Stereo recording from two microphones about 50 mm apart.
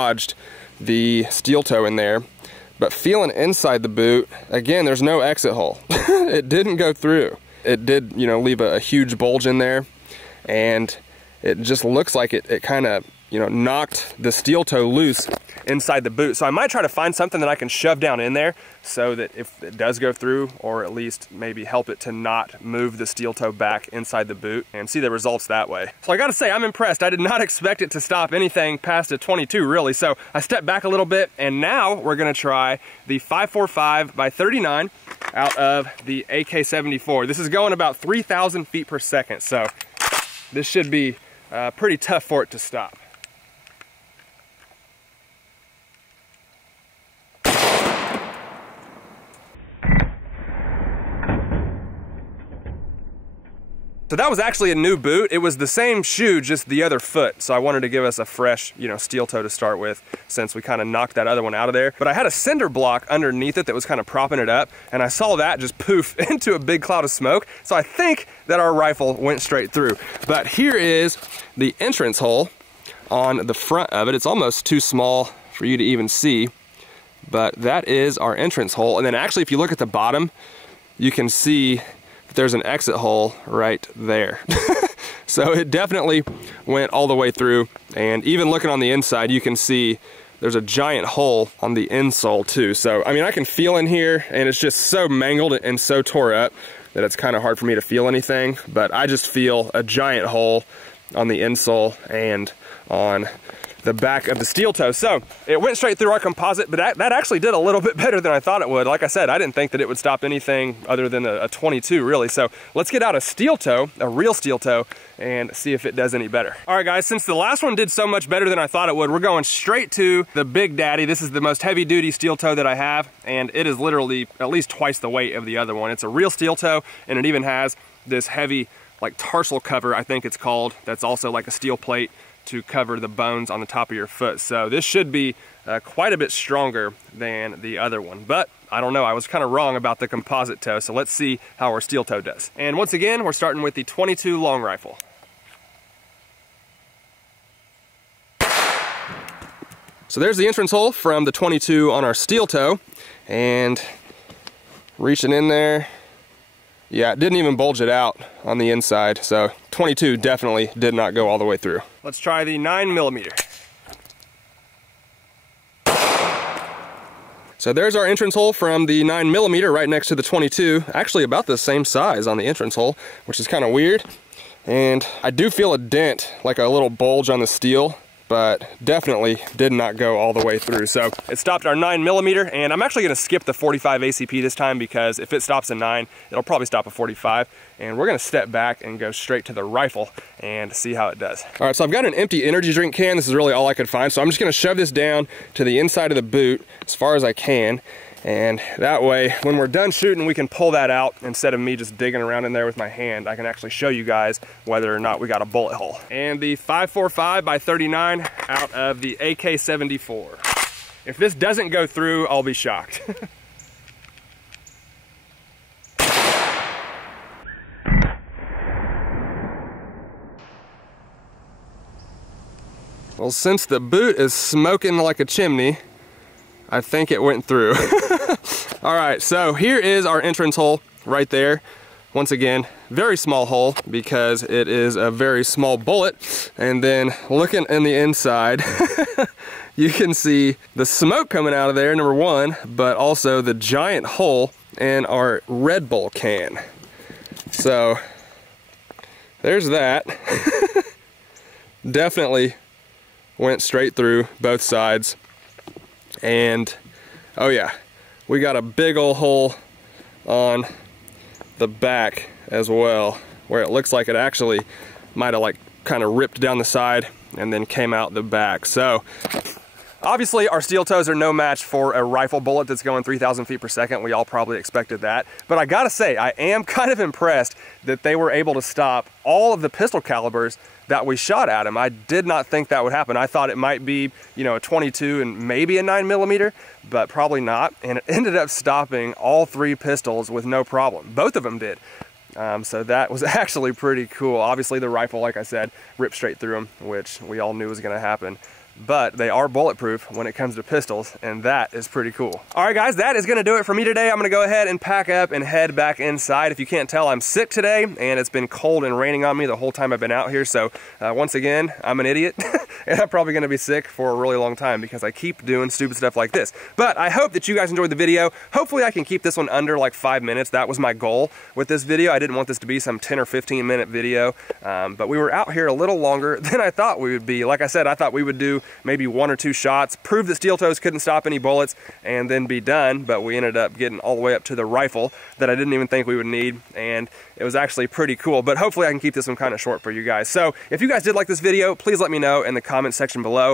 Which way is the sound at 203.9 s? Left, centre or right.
Left.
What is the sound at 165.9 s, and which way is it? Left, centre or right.
Firecracker, centre.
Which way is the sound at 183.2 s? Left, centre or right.
Centre.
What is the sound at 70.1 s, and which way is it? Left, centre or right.
Speech, left.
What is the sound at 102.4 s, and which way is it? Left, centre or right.
Speech, left.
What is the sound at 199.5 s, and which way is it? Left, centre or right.
Speech, left.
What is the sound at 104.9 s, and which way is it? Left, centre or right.
Speech, centre.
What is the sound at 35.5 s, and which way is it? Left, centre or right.
Speech, left.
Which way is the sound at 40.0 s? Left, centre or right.
Centre.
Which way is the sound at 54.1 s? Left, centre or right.
Centre.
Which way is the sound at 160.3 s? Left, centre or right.
Centre.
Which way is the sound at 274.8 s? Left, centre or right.
Centre.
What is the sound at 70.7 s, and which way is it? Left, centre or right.
Speech, left.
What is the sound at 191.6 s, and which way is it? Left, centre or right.
Speech, left.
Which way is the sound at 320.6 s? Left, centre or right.
Centre.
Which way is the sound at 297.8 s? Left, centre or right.
Centre.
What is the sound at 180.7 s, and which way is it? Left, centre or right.
Speech, left.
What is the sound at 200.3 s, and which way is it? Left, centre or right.
Speech, centre.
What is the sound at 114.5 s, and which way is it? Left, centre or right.
Speech, centre.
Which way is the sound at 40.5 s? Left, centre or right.
Centre.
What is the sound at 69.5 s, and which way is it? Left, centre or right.
Speech, left.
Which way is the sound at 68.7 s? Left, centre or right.
Centre.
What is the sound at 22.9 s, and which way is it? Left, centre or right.
Speech, centre.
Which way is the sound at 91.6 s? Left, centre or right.
Centre.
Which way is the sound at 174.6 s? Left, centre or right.
Left.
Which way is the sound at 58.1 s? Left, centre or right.
Centre.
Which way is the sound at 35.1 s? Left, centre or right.
Centre.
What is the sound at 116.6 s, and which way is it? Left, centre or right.
Speech, left.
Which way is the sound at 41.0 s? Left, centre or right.
Left.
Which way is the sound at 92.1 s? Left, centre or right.
Left.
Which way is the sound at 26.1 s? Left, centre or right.
Left.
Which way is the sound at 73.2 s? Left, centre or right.
Centre.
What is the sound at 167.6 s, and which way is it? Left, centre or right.
Speech, left.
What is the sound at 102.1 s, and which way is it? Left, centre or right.
Mechanisms, left.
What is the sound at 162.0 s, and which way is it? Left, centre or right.
Speech, left.